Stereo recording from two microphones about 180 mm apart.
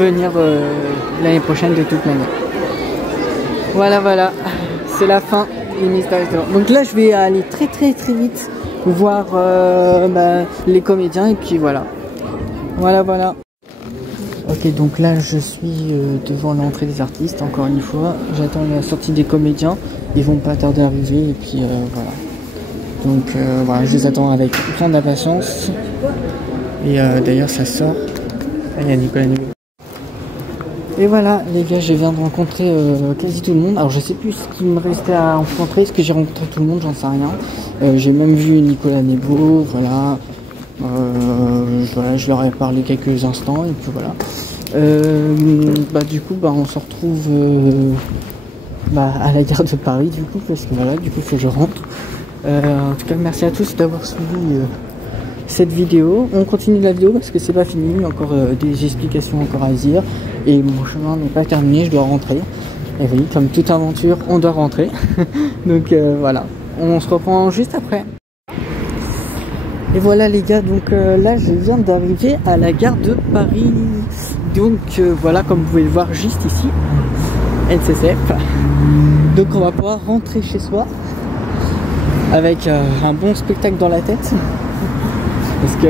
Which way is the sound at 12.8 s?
15° right (ahead or behind).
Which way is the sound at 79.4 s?
25° right (ahead or behind).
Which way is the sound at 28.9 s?
55° right (ahead or behind).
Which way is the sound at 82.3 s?
40° right (ahead or behind).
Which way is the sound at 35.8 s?
30° right (ahead or behind).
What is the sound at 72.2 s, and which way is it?
Speech, 30° right (ahead or behind).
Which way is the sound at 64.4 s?
10° right (ahead or behind).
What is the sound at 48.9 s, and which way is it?
Speech, 20° right (ahead or behind).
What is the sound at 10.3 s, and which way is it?
Speech, 10° right (ahead or behind).